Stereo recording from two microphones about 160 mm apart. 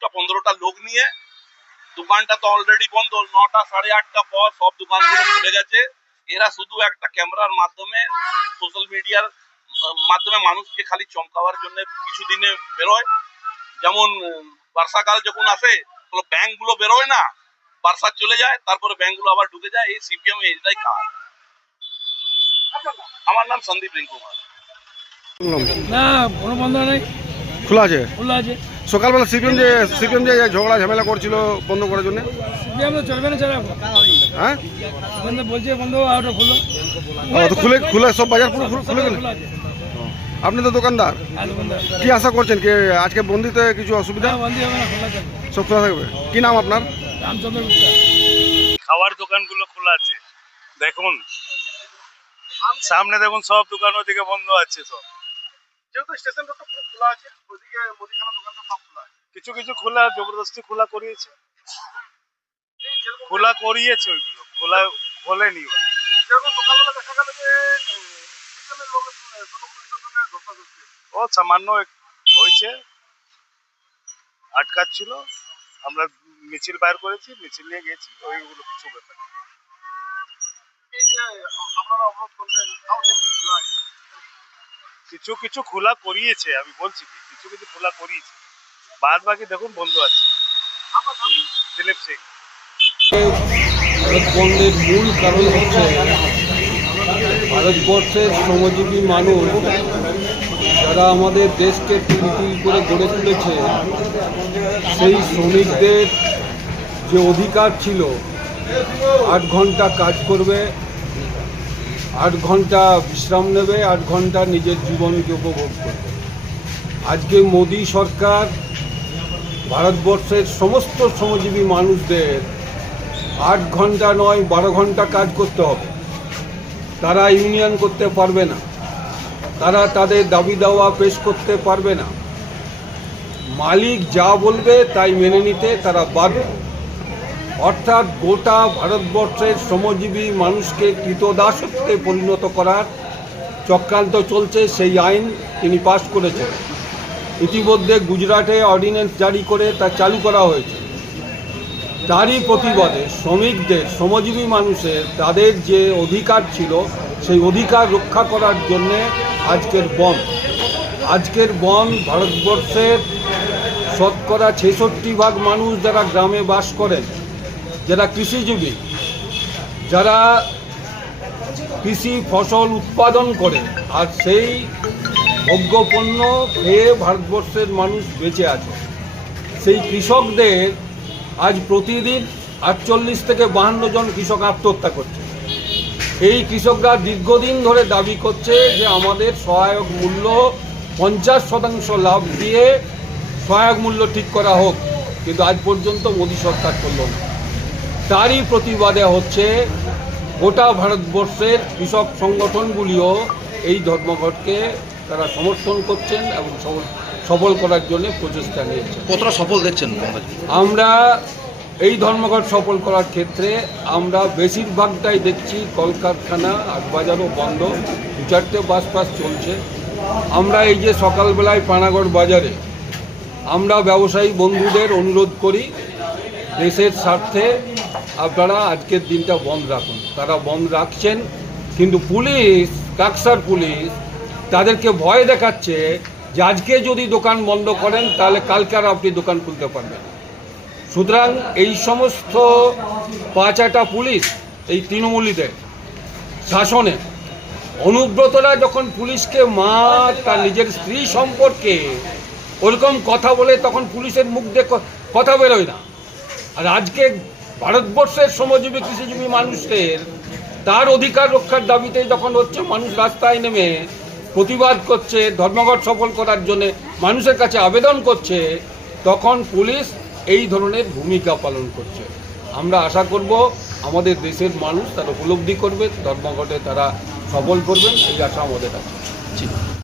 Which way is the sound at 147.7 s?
40° right (ahead or behind).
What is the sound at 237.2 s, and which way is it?
Speech, 15° right (ahead or behind).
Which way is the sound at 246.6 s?
45° right (ahead or behind).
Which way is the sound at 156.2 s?
15° right (ahead or behind).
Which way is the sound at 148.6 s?
15° right (ahead or behind).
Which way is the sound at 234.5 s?
45° right (ahead or behind).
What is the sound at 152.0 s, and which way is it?
A man's voice, 15° right (ahead or behind).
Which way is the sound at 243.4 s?
45° right (ahead or behind).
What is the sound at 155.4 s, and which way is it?
A man's voice, 45° right (ahead or behind).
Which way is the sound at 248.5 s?
45° right (ahead or behind).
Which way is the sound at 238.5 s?
45° right (ahead or behind).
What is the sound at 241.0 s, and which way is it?
A man's voice, 45° right (ahead or behind).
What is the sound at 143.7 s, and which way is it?
A man's voice, 15° right (ahead or behind).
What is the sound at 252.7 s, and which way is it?
A man's voice, 45° right (ahead or behind).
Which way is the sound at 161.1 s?
15° right (ahead or behind).